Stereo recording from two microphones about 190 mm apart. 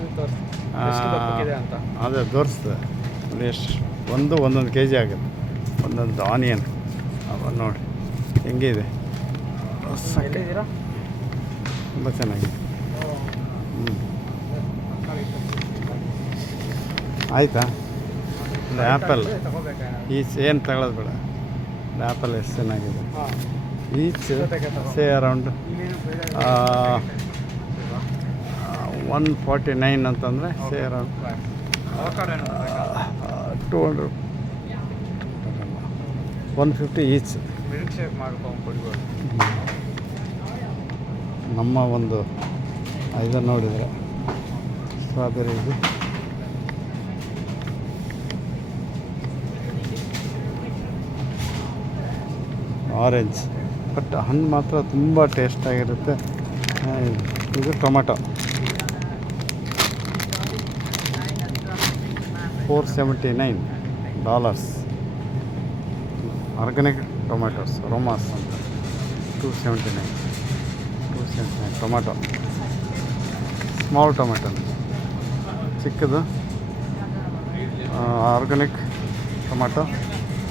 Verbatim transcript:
ಅದೇ ತೋರಿಸ್ತದೆ ನೋಡಿ ಎಷ್ಟು ಒಂದು ಒಂದೊಂದು ಕೆ ಜಿ ಆಗುತ್ತೆ ಒಂದೊಂದು ಆನಿಯನ್ ಅವ ನೋಡಿ ಹೆಂಗಿದೆ ತುಂಬ ಚೆನ್ನಾಗಿದೆ. ಹ್ಞೂ ಆಯಿತಾ ಒಂದು ಆ್ಯಪಲ್ ಈಚ್ ಏನು ತಗೊಳ್ಳೋದು ಬೇಡ. ಆ್ಯಪಲ್ ಎಷ್ಟು ಚೆನ್ನಾಗಿದೆ ಈಚ್ ಸೇ ಅರೌಂಡ್ ಒನ್ ಫಾರ್ಟಿ ನೈನ್ ಅಂತಂದರೆ ಸೇ around two hundred one fifty each. ನಮ್ಮ ಒಂದು ಇದನ್ನು ನೋಡಿದರೆ ಸ್ಟ್ರಾಬೆರಿ ಇದು ಆರೆಂಜ್, ಬಟ್ ಹಣ್ಣು ಮಾತ್ರ ತುಂಬ ಟೇಸ್ಟಾಗಿರುತ್ತೆ. ಇದು tomato four seventy nine dollars. Organic tomatoes ರೋಮಾಸ್ ಅಂತ two seventy nine two seventy nine tomato small tomato ಚಿಕ್ಕದು ಆರ್ಗ್ಯಾನಿಕ್ ಟೊಮೆಟೊ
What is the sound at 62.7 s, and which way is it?
Speech, 15° left (ahead or behind).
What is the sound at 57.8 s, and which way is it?
Speech, 35° left (ahead or behind).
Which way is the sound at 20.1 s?
5° left (ahead or behind).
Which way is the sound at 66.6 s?
25° left (ahead or behind).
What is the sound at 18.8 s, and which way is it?
Speech, 10° left (ahead or behind).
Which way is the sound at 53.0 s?
35° left (ahead or behind).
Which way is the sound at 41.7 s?
25° left (ahead or behind).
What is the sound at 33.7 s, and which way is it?
Speech, 20° left (ahead or behind).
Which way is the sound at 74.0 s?
25° left (ahead or behind).